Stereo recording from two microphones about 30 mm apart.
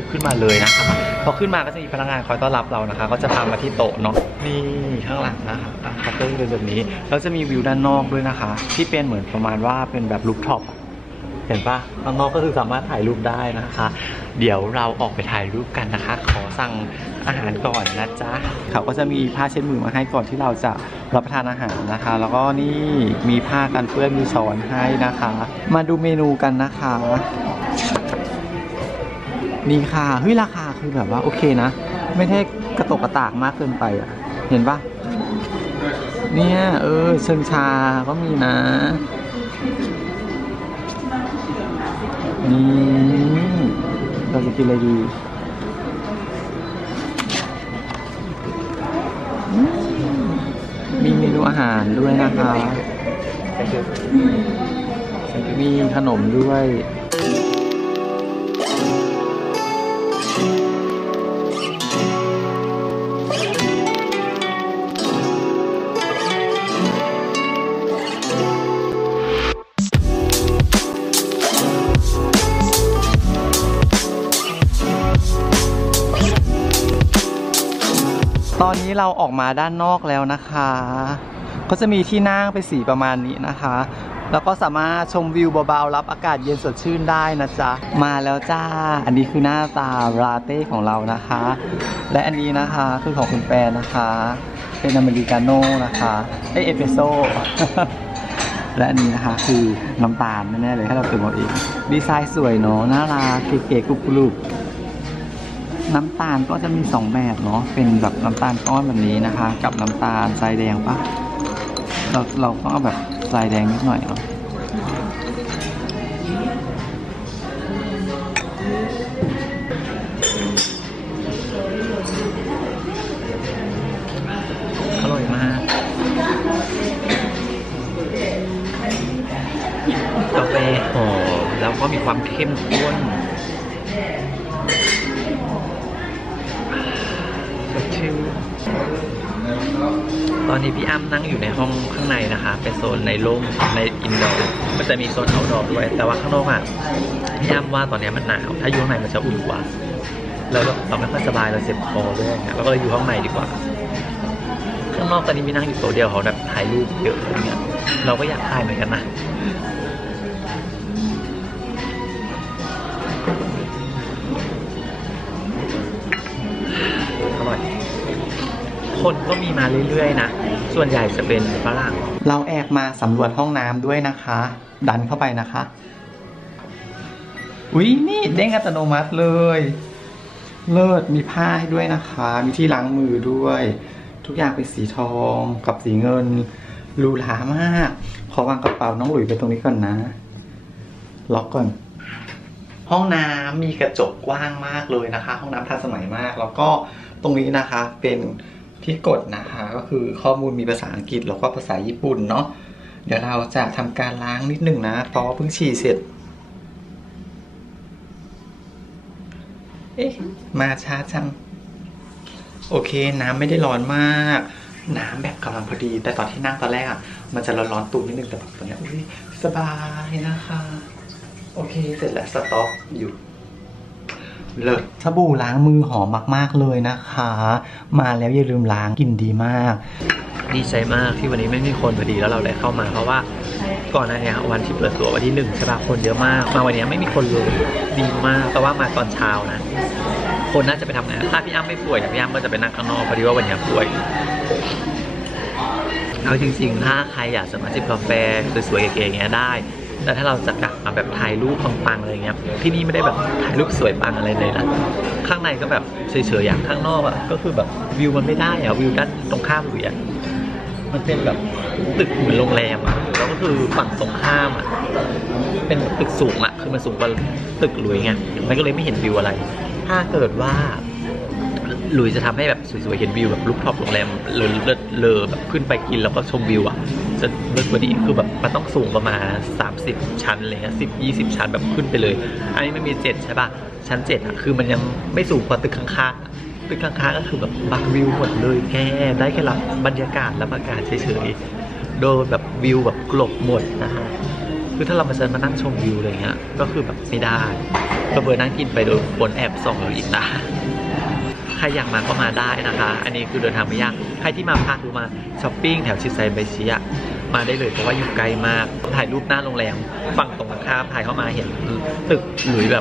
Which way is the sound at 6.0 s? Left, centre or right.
Left.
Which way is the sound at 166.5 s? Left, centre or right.
Centre.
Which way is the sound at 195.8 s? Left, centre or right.
Centre.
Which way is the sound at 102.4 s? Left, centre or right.
Centre.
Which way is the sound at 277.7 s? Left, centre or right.
Centre.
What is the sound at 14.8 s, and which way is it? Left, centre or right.
A man's voice, left.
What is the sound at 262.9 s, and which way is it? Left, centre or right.
Music, centre.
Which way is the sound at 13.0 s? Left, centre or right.
Centre.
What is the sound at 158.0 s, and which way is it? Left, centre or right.
Speech, centre.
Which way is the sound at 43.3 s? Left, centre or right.
Centre.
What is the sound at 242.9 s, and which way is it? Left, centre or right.
Speech, centre.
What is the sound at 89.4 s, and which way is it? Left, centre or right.
Speech, left.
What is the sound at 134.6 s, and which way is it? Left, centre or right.
Clink, left.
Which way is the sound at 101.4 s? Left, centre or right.
Centre.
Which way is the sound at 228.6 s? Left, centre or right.
Left.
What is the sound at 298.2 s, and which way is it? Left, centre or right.
Speech, centre.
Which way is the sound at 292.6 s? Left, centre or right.
Centre.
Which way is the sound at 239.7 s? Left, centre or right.
Left.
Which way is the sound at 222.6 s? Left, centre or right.
Left.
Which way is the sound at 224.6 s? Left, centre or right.
Left.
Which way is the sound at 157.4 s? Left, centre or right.
Centre.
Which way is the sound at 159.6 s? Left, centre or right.
Left.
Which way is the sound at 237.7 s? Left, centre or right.
Left.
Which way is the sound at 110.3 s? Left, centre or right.
Left.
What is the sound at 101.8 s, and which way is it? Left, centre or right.
Speech, left.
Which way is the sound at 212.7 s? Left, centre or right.
Centre.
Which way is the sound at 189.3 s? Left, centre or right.
Left.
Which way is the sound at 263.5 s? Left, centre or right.
Centre.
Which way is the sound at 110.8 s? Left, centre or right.
Left.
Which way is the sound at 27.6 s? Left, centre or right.
Centre.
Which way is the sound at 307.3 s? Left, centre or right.
Centre.